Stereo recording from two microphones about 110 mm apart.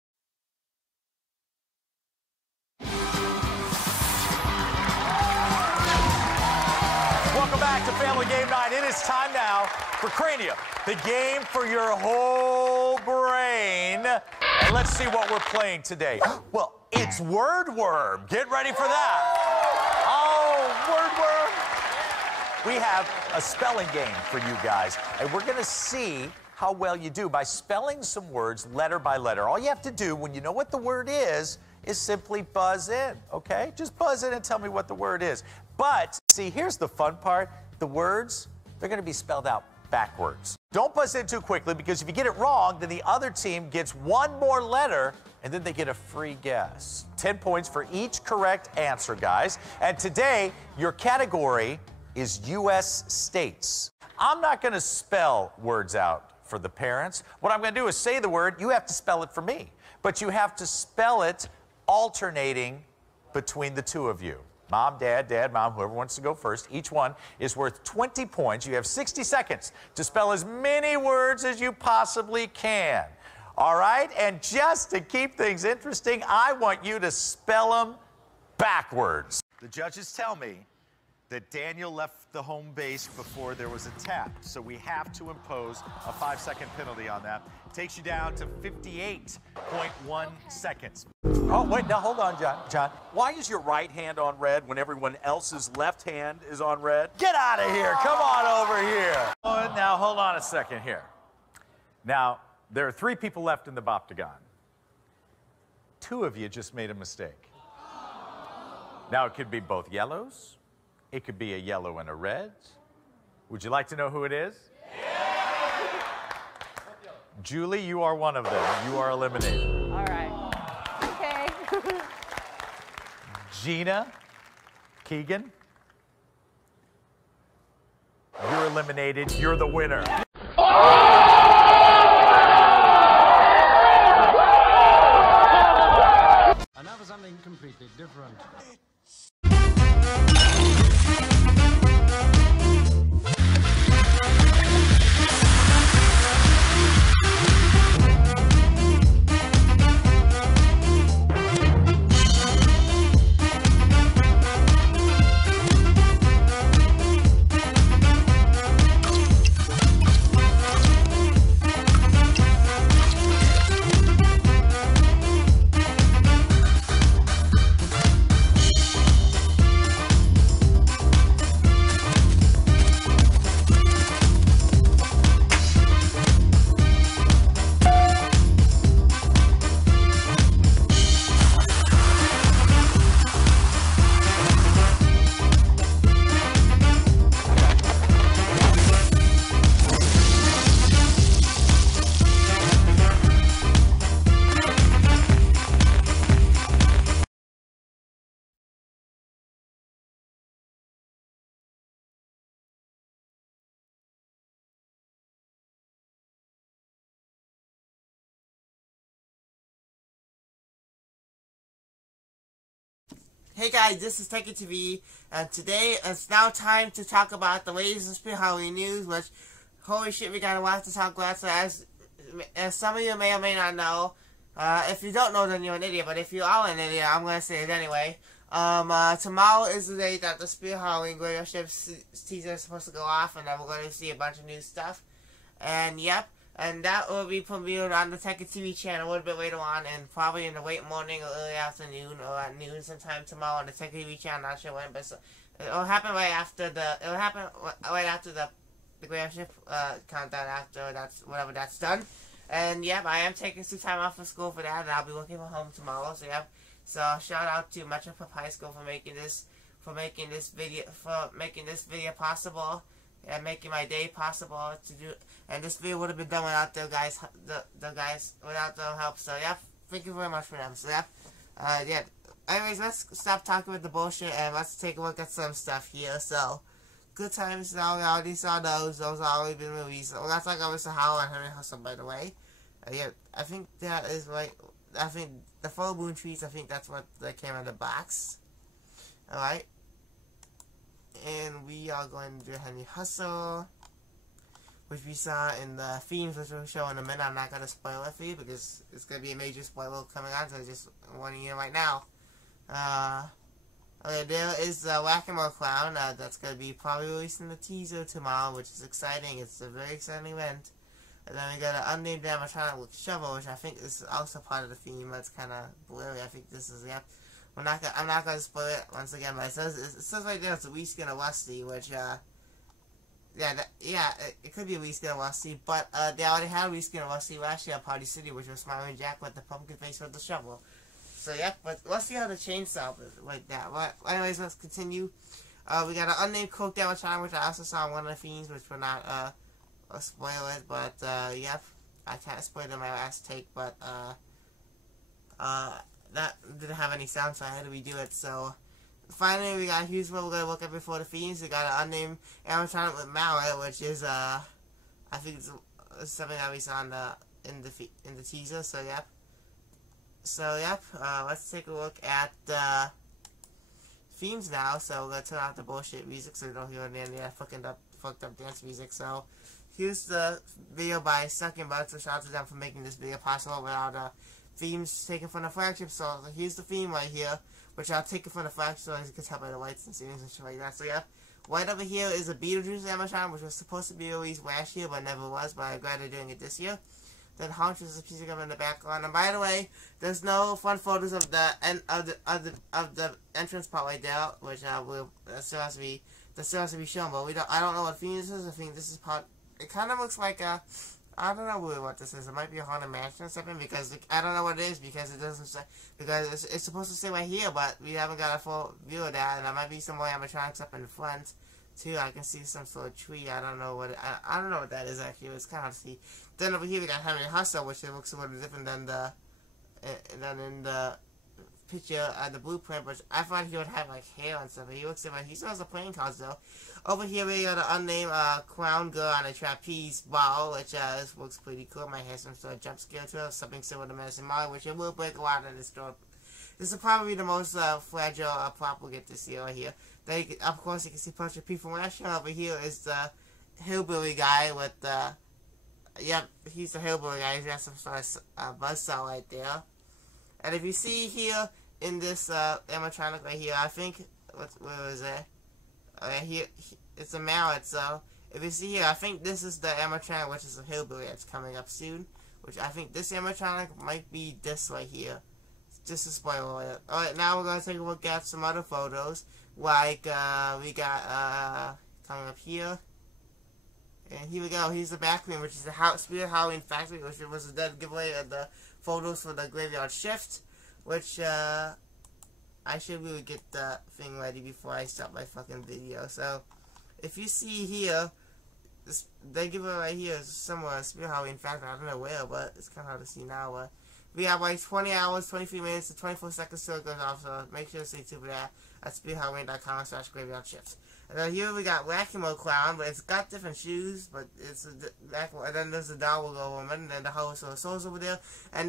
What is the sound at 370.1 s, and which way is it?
Speech, 20° right (ahead or behind).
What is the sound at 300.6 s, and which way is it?
Speech, 25° right (ahead or behind).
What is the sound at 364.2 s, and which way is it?
Speech, 30° right (ahead or behind).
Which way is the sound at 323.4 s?
30° right (ahead or behind).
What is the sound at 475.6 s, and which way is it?
Speech, 15° right (ahead or behind).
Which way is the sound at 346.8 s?
30° right (ahead or behind).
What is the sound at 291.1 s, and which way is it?
Speech, 30° right (ahead or behind).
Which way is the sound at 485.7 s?
30° right (ahead or behind).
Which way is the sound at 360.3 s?
30° right (ahead or behind).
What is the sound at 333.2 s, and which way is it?
Speech, 30° right (ahead or behind).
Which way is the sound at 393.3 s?
25° right (ahead or behind).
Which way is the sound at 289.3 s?
30° right (ahead or behind).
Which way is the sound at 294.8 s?
30° right (ahead or behind).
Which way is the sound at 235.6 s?
15° right (ahead or behind).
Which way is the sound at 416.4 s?
30° right (ahead or behind).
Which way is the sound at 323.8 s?
30° right (ahead or behind).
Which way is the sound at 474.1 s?
30° right (ahead or behind).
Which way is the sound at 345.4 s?
25° right (ahead or behind).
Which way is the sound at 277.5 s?
30° right (ahead or behind).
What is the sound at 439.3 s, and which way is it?
Speech, 30° right (ahead or behind).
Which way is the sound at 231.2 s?
10° right (ahead or behind).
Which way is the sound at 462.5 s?
30° right (ahead or behind).